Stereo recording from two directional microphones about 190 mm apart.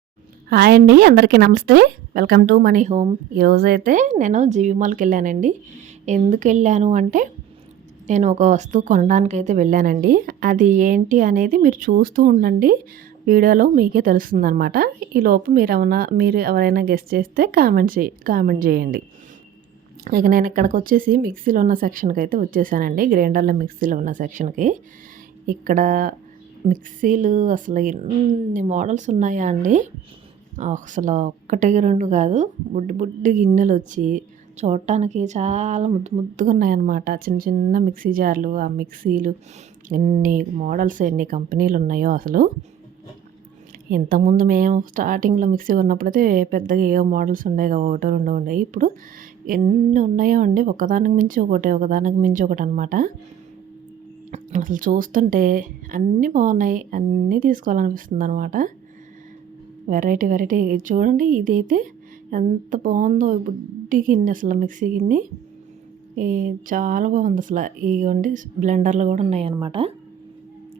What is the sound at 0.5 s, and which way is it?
A woman's voice, 55° right (ahead or behind).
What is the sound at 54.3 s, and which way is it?
Speech, 40° right (ahead or behind).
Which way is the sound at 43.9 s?
50° right (ahead or behind).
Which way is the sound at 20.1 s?
45° right (ahead or behind).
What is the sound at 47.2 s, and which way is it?
Speech, 45° right (ahead or behind).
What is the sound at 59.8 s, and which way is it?
Speech, 45° right (ahead or behind).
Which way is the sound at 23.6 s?
45° right (ahead or behind).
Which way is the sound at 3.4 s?
55° right (ahead or behind).